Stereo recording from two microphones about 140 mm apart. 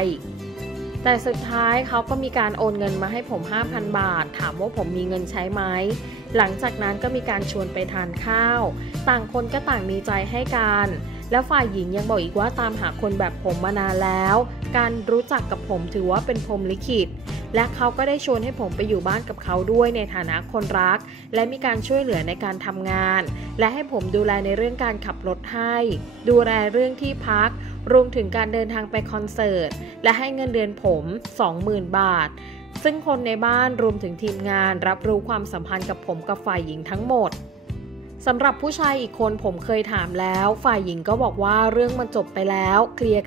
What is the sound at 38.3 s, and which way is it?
A woman's voice, 45° right (ahead or behind).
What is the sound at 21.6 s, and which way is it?
A woman's voice, 60° right (ahead or behind).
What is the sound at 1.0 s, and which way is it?
A woman's voice, 30° right (ahead or behind).